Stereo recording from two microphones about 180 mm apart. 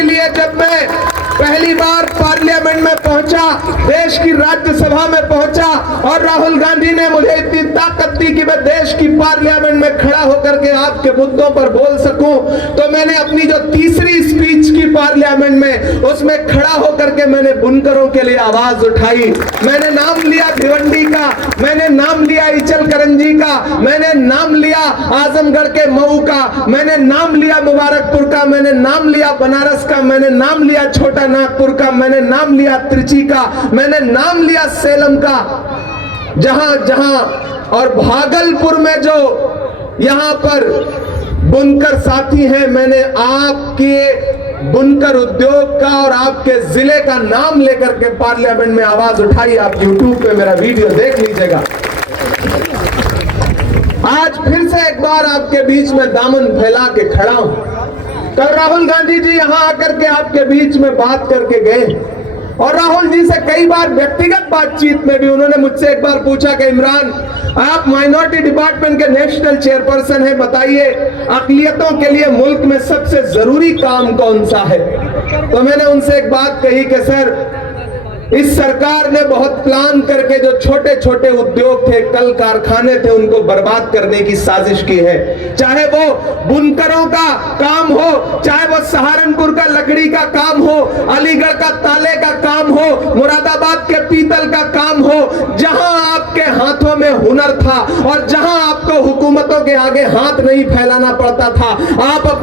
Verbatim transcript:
लिए जब मैं पहली बार पार्लियामेंट में पहुंचा, देश की राज्यसभा में पहुंचा और राहुल गांधी ने मुझे इतनी ताकत दी कि मैं देश की पार्लियामेंट में खड़ा होकर के आपके मुद्दों पर बोल सकूं, तो मैंने अपनी जो तीसरी स्पीच की पार्लियामेंट में, उसमें खड़ा होकर के मैंने बुनकरों के लिए आवाज उठाई। मैंने नाम लिया भिवंडी का, मैंने नाम लिया इचलकरंजी का, मैंने नाम लिया आजमगढ़ के मऊ का, मैंने नाम लिया मुबारकपुर का, मैंने नाम लिया बनारस का, मैंने नाम लिया छोटा नागपुर का, मैंने नाम लिया त्रिची का, मैंने नाम लिया सेलम का, जहां जहां और भागलपुर में जो यहां पर बुनकर साथी हैं, मैंने आपके बुनकर उद्योग का और आपके जिले का नाम लेकर के पार्लियामेंट में आवाज उठाई। आप यूट्यूब पे मेरा वीडियो देख लीजिएगा। आज फिर से एक बार आपके बीच में दामन फैला के खड़ा हूं। कल राहुल गांधी जी यहां आकर के आपके बीच में बात करके गए और राहुल जी से कई बार व्यक्तिगत बातचीत में भी उन्होंने मुझसे एक बार पूछा कि इमरान, आप माइनॉरिटी डिपार्टमेंट के नेशनल चेयरपर्सन हैं, बताइए अक़लियतों के लिए मुल्क में सबसे जरूरी काम कौन सा है। तो मैंने उनसे एक बात कही कि सर, इस सरकार ने बहुत प्लान करके जो छोटे छोटे उद्योग थे, कल कारखाने थे, उनको बर्बाद करने की साजिश की है। चाहे वो बुनकरों का काम हो, चाहे वो सहारनपुर का लकड़ी का काम हो, अलीगढ़ का ताले का काम हो, मुरादाबाद के पीतल का काम हो, जहां आपके हाथों में हुनर था और जहां आपको हुकूमतों के आगे हाथ नहीं फैलाना पड़ता था, आप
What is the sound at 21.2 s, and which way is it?
A man's voice, 15° left (ahead or behind).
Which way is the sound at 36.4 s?
20° left (ahead or behind).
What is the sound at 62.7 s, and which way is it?
A man's voice, 20° left (ahead or behind).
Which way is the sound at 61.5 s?
20° left (ahead or behind).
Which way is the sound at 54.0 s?
20° left (ahead or behind).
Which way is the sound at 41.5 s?
20° left (ahead or behind).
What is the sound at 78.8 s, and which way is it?
A man's voice, 20° left (ahead or behind).